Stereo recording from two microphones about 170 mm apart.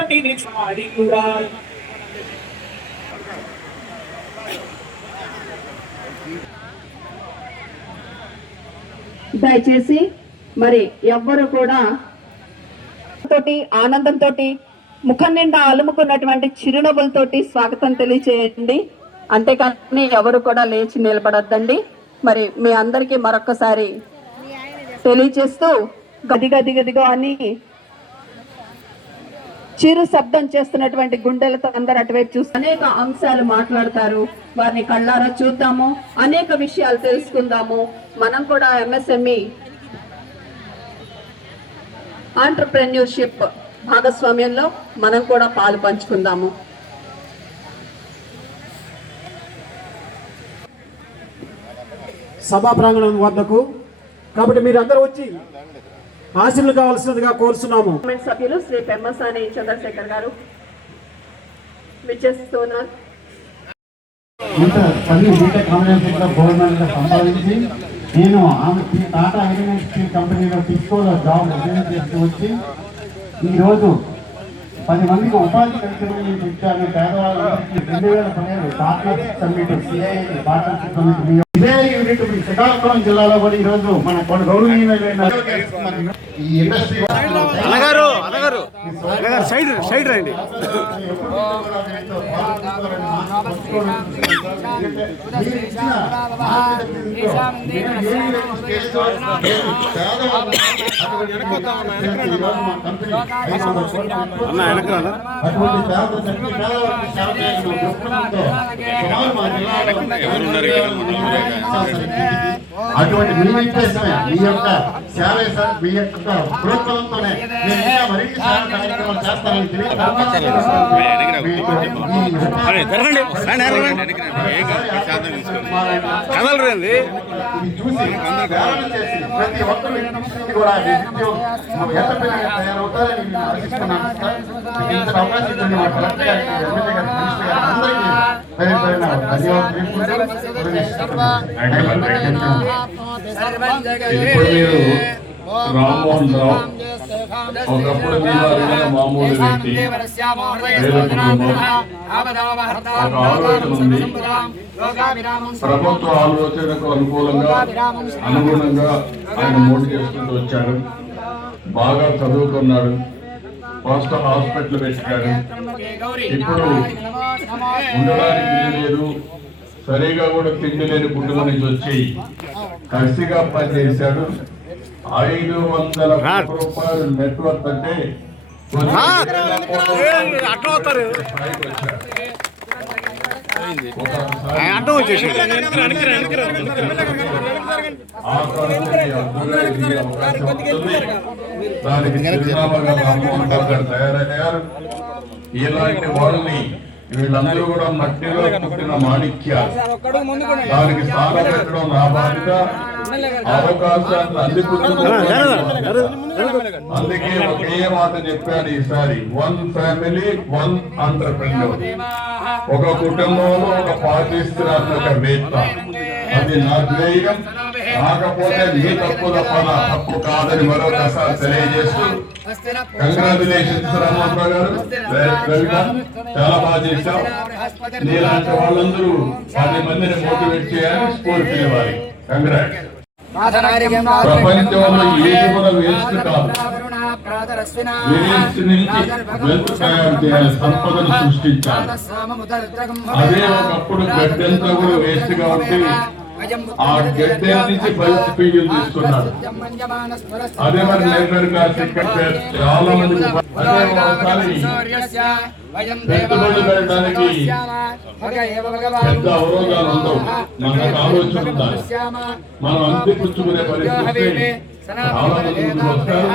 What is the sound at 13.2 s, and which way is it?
A woman's voice, 55° right (ahead or behind).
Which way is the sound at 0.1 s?
30° left (ahead or behind).